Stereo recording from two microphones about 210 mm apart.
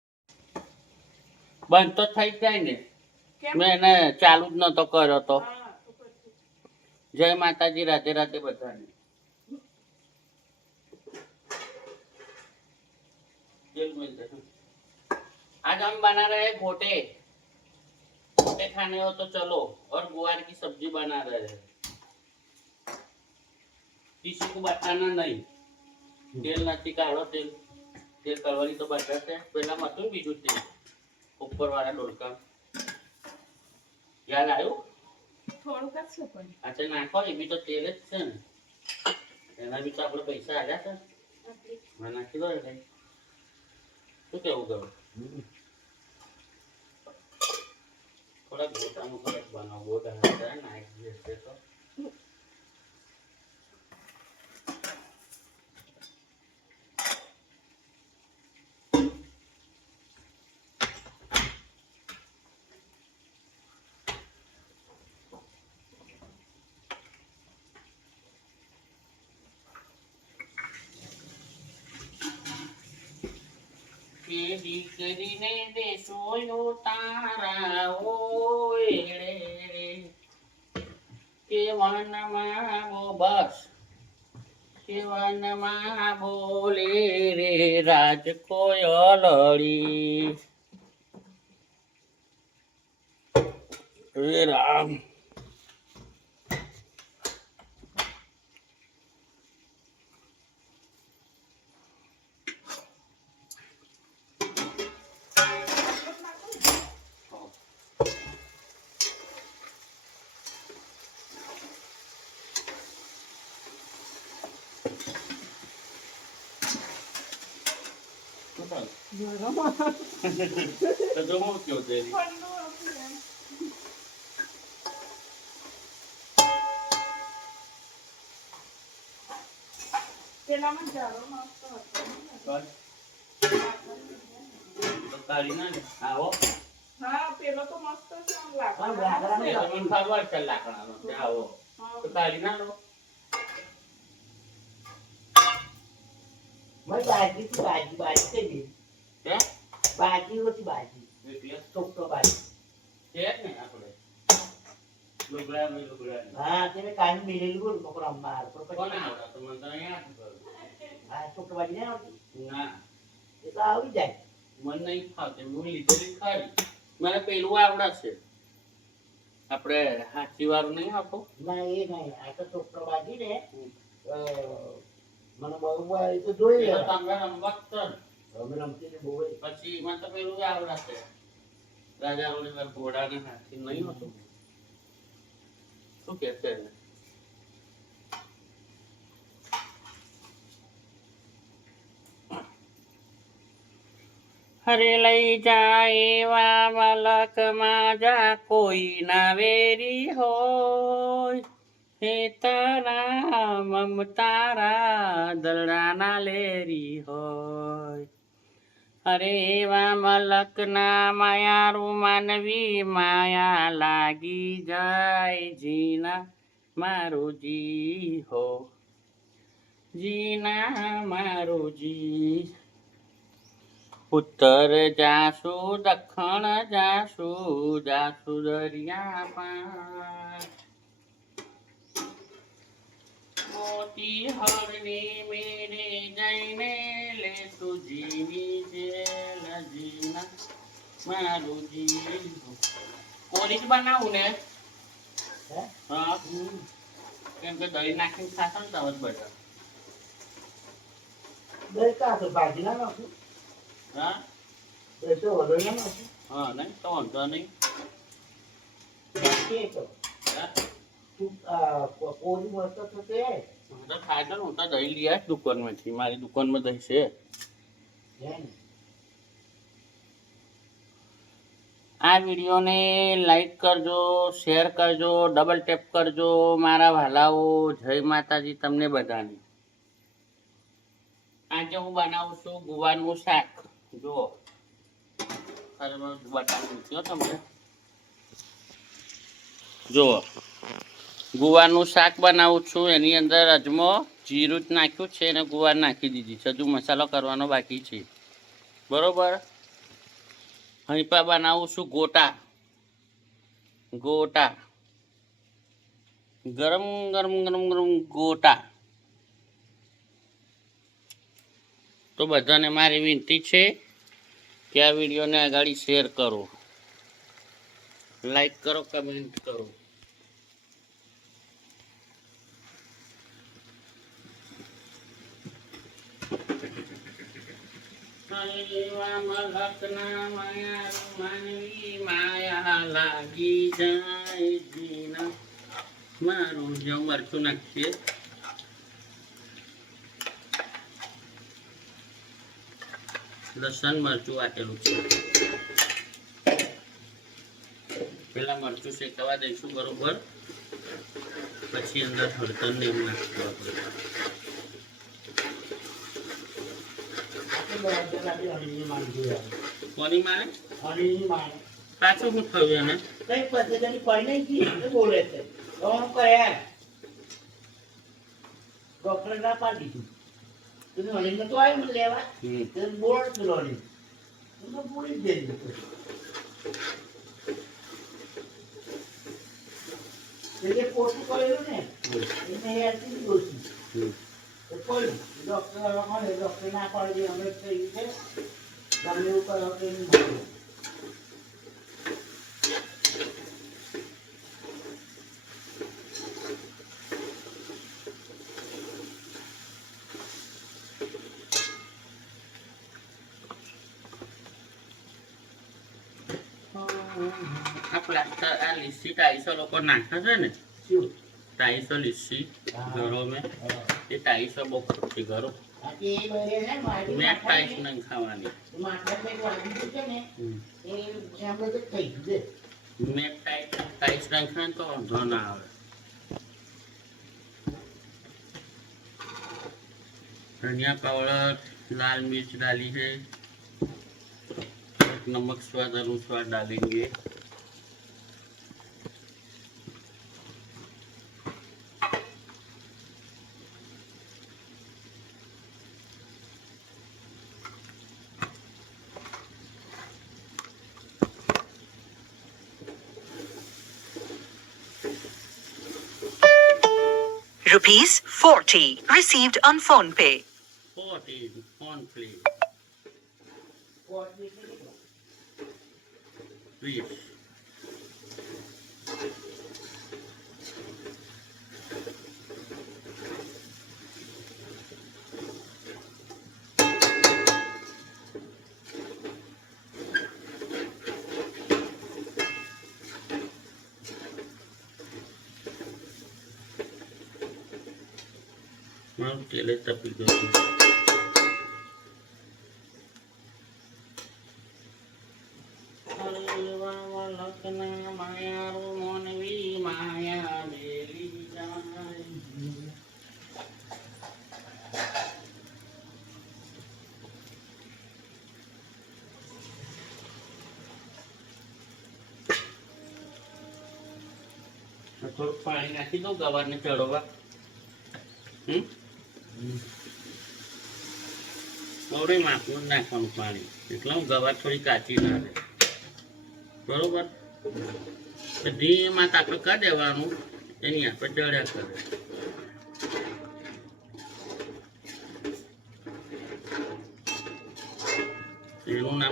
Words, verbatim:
બંધ તો થઈ જાય ને, મેં એને ચાલુ જ નતો કર્યો તો. જય માતાજી, રાધે રાધે બધાને. आज हम बना रहे हैं घोटे. घोटे खाने हो तो चलो. और गुआर की सब्जी बना रहे हैं. किसी को बताना नहीं. तेल नहीं काढ़ो, तेल तेल करवानी तो बताते पहला मत बीजू तेल ऊपर वाला डोलका याद आयो થોડું જ છે પણ. अच्छा નાખો, એ બી તો તેલ જ છે ને, એના બી તો આપણે પૈસા આવ્યા છે. માં નાખી દો એટલે શું કેવું કરું. થોડા ગોટાનું ખરેખ બનાવો, ગોટા હતા નાખી દેશે તો કેદી કરીને દેશોયો તારા ઓય કેવાનમાં બો બસ કેવાનમાં બોલે રે રાજ કોયલડી. હે રામ, तो जो मुझ क्यों तेरी तेला में जारो मस्त होता है. तो तारी ना आओ. हाँ पेलो तो मस्त है हम लाकड़ा. लाकड़ा में जमीन फाड़वा चल लाकड़ा लो आओ. तो तारी ना लो. मैं बाजी की बाजी बाजी से भी क्या बाजी होती बाजी એટલે ચોક્કસ બાજી છે ને આપણે લુગડા મે લુગડા હા તમે કાન મેલેલું બોલ પકડમ માર પર કોણ આવડા તો મને અહીંયા કર હા ચોક્કસ બાજી ના આવતી ના એ તો આવી જાય મન નહીં ખાતે હું લીધેલી ખારી મને પેલું આવડા છે આપણે હાચી વાળું નહીં આપો ના એ નહીં આ તો ચોક્કસ બાજી ને મને બહુ આ તો જોઈ લે તમે રમત કર અમે રમતી ને બહુ પછી મને તો પેલું આવડા છે રાજા ઓલે ઘોડાને હાથી નહીં હતો શું કે છે હરે લઈ જાય એવા મલકમાં જા કોઈ ના વેરી હોય हे तारा ममतारा दलडाना लेरी होय अरे वा मलकना मायारू मानवी माया लागी जाय जीना मारू जी हो जीना मारू जी उत्तर जासू दक्षिण जासू जासू दरिया पार मोती हरनी मेरे जैने ले तू जीवी जेल जीना मारू जी कोरीज बनाऊ ने हाँ केम के दही नाखी खाता ने तब ज बेटर दही का तो भाजी ना नाखू हाँ ऐसे वदो ना नाखू हाँ नहीं तो वांधो नहीं के तो कोरी मस्त थते तो खाकर होता दही लिया है दुकान में थी हमारी दुकान में दही से आ वीडियो ने लाइक करजो शेर करजो डबल टेप करजो मारा भालाओ जय माताजी तमने बधाने। આજે હું બનાવું છું ગુવારનું શાક. જો બતાવું છું તમને. જો ગુવારનું શાક બનાવું છું. એની અંદર અજમો જીરું જ નાખ્યું છે અને ગુવાર નાખી દીધી છે. હજુ મસાલો કરવાનો બાકી છે. બરોબર. અહીં પર બનાવું છું ગોટા. ગોટા ગરમ ગરમ ગરમ ગરમ ગોટા. તો બધાને મારી વિનંતી છે કે આ વિડીયોને આગળ શેર કરો, લાઈક કરો, કમેન્ટ કરો. માયા લાગી જાય જીના મારું જેવું મરચું નાખીએ. લસણ મરચું વાટેલું છે. પેલા મરચું શેકવા દઈશું બરોબર. પછી અંદર હળદર ને એવું નાખશું આપણે. કોની મારે પાછું શું થયું એને કઈ પદ્ધતિ પડી નહીં બોલે છે. ડોક્ટર ના પાડી દીધું તો આવ્યું લેવા બોર્ડ બોલી જ દે. એટલે પોતું કરેલું ને એને હેરથી ઓછું ડોક્ટર ડોક્ટર ના પાડી અમે થઈ છે ગમે એવું કરો કે આ પ્લાસ્ટર આ લીસી ટાઈસો લોકો નાખે છે ને ટાઈસો લીસી ઘરો મેં એ ટાઈસો બહુ ખર્ચી ઘરો મેં ટાઈસ નહીં ખાવાની. મેં ટાઈસ નહીં ખાય તો વાંધો ના આવે. ધનિયા પાવડર लाल मिर्च डाली है, नमक स्वाद अनुसार डालेंगे। Rupees forty received on PhonePe. Forty PhonePe. Please. Mau telah tapi dulu. Alwa walakna maya rumonwi maya beli jai. Aku paling nasi tu kawan ni coba. Hmm. Orang makan naikkan paling, kalau gawat थोड़ी काची ना रहे, बरोबर? jadi mata peka dewamu, ini ya percaya करे. Ini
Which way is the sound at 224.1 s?
Centre (ahead or behind).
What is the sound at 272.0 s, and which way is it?
Speech, 10° left (ahead or behind).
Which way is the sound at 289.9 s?
10° left (ahead or behind).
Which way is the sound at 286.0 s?
20° left (ahead or behind).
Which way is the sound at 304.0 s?
5° right (ahead or behind).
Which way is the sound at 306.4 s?
Centre (ahead or behind).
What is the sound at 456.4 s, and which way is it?
Music, centre (ahead or behind).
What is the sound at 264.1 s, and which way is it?
Speech, 20° left (ahead or behind).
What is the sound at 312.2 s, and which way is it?
Speech, centre (ahead or behind).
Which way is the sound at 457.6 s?
Centre (ahead or behind).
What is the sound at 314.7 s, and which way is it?
Speech, 5° left (ahead or behind).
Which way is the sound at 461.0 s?
85° left.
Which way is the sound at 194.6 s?
10° left (ahead or behind).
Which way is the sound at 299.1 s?
15° left (ahead or behind).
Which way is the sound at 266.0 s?
30° left (ahead or behind).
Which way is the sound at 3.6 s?
5° right (ahead or behind).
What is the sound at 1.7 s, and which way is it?
Speech, centre (ahead or behind).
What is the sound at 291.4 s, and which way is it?
Speech, 5° right (ahead or behind).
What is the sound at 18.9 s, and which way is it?
A man's voice, 30° left (ahead or behind).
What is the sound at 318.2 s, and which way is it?
Speech, 15° left (ahead or behind).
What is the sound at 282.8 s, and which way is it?
Speech, 5° left (ahead or behind).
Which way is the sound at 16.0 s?
30° left (ahead or behind).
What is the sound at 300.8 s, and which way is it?
Speech, centre (ahead or behind).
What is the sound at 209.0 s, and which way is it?
Mantra, 10° left (ahead or behind).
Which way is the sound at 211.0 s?
5° left (ahead or behind).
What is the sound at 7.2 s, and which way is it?
Speech, 5° right (ahead or behind).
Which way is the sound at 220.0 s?
5° right (ahead or behind).